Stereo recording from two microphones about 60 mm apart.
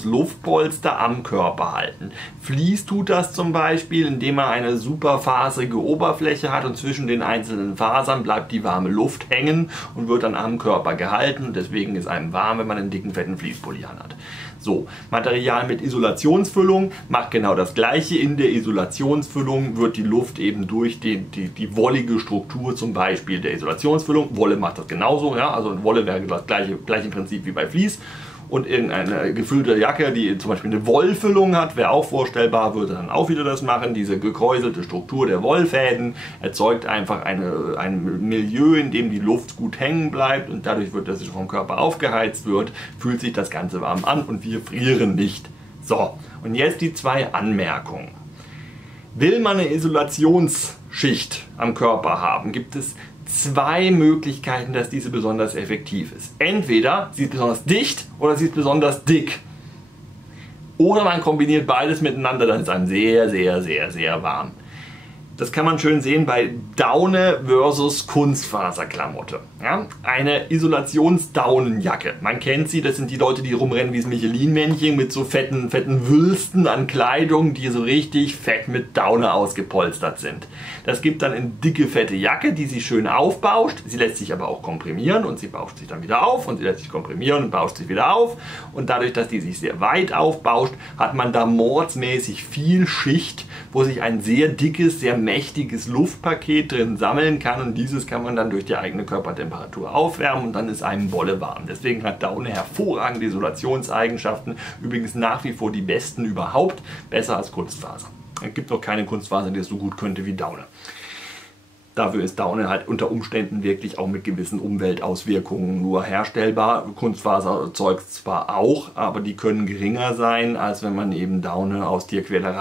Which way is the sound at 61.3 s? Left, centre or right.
Centre.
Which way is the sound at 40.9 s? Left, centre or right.
Centre.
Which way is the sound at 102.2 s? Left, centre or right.
Centre.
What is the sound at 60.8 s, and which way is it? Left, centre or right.
Speech, centre.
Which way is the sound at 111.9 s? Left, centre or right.
Centre.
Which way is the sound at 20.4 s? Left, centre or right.
Centre.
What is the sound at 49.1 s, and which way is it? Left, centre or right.
Speech, centre.